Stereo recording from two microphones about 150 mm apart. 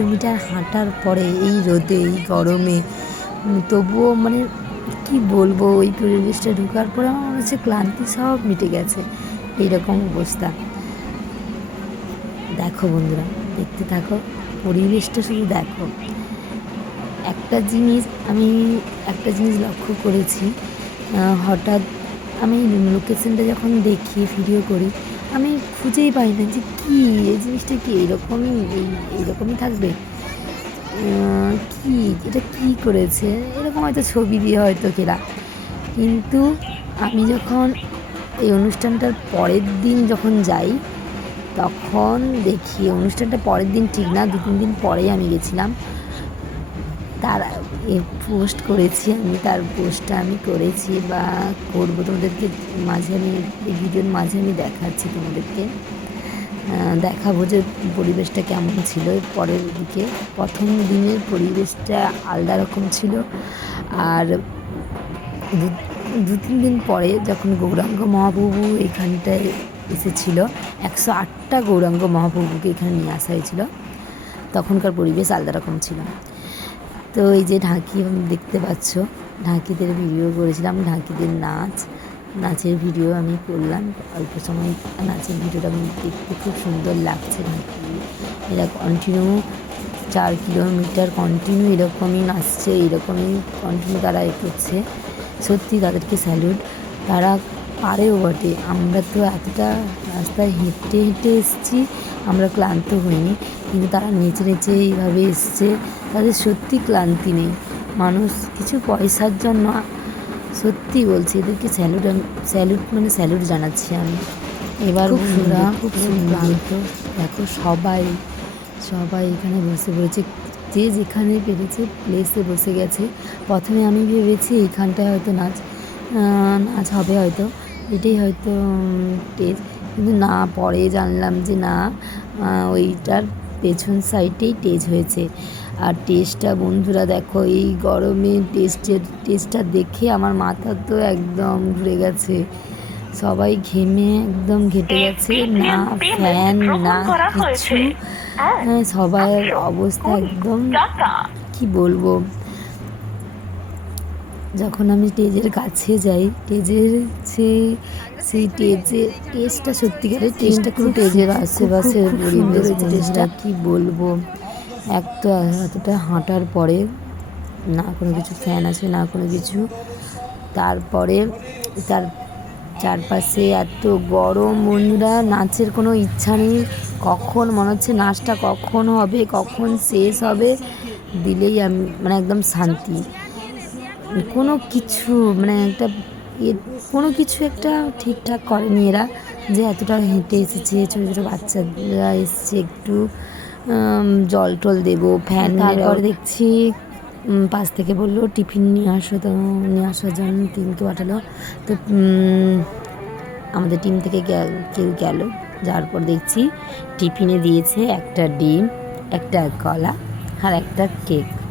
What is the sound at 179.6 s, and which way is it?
A woman's voice, 20° left (ahead or behind).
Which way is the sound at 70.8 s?
20° left (ahead or behind).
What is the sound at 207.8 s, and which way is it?
A woman's voice, 30° left (ahead or behind).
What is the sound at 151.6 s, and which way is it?
A woman's voice, 25° left (ahead or behind).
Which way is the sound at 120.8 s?
25° left (ahead or behind).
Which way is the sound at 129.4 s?
25° left (ahead or behind).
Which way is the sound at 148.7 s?
25° left (ahead or behind).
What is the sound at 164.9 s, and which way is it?
Speech, 25° left (ahead or behind).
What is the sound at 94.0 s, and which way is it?
Speech, 20° left (ahead or behind).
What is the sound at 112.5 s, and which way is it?
Speech, 20° left (ahead or behind).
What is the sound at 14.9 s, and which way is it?
Speech, 20° left (ahead or behind).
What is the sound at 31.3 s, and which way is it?
Speech, 20° left (ahead or behind).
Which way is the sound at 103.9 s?
20° left (ahead or behind).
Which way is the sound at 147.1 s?
5° right (ahead or behind).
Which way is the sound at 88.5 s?
20° left (ahead or behind).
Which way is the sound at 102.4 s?
20° left (ahead or behind).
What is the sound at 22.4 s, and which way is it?
Speech, 25° left (ahead or behind).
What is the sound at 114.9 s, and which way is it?
A woman's voice, 15° left (ahead or behind).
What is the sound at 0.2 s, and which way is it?
Speech, 20° left (ahead or behind).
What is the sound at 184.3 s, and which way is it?
Speech, 20° left (ahead or behind).